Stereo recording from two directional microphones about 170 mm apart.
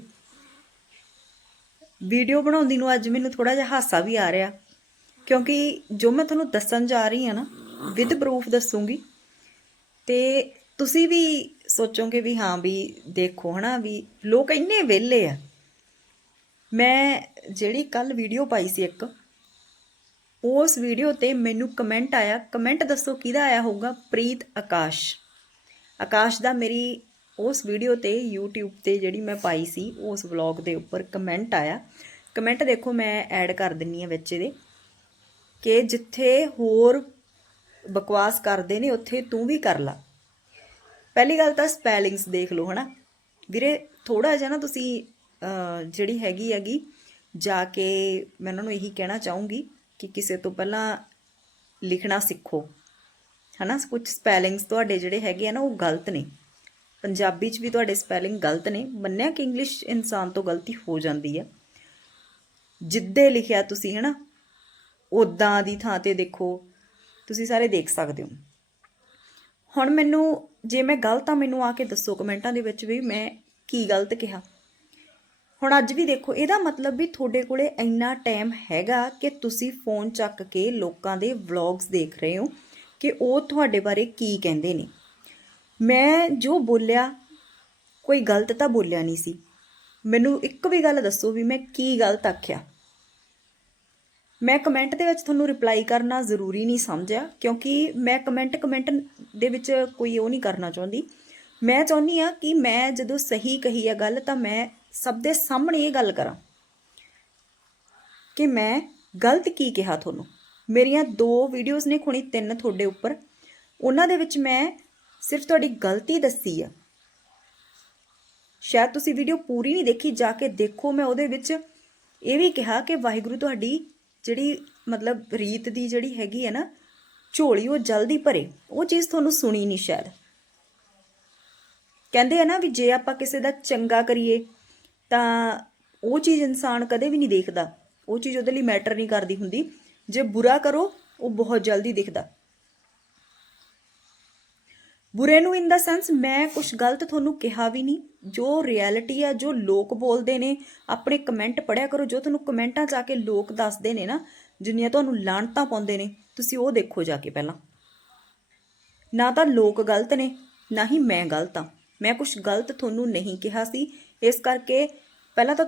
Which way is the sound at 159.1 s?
15° right (ahead or behind).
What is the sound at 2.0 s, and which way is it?
Speech, 15° right (ahead or behind).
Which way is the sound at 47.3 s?
20° right (ahead or behind).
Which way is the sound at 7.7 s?
35° right (ahead or behind).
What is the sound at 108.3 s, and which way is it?
A woman's voice, 15° right (ahead or behind).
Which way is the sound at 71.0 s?
15° right (ahead or behind).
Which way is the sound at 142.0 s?
15° right (ahead or behind).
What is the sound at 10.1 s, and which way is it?
A woman's voice, 20° right (ahead or behind).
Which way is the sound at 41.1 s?
15° right (ahead or behind).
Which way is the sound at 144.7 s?
15° right (ahead or behind).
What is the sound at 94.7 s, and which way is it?
Speech, 15° right (ahead or behind).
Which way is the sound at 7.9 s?
20° right (ahead or behind).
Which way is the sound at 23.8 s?
20° right (ahead or behind).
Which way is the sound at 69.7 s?
15° right (ahead or behind).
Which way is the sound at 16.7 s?
15° right (ahead or behind).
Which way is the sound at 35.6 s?
15° right (ahead or behind).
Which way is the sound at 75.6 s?
20° right (ahead or behind).